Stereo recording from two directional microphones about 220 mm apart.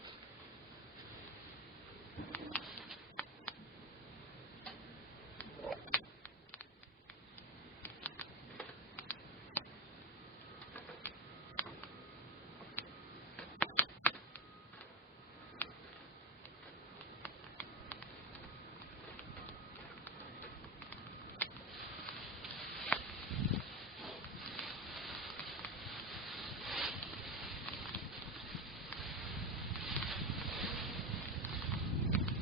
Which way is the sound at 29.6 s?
Centre (ahead or behind).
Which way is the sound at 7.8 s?
10° left (ahead or behind).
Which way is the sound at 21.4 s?
10° left (ahead or behind).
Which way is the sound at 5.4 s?
10° left (ahead or behind).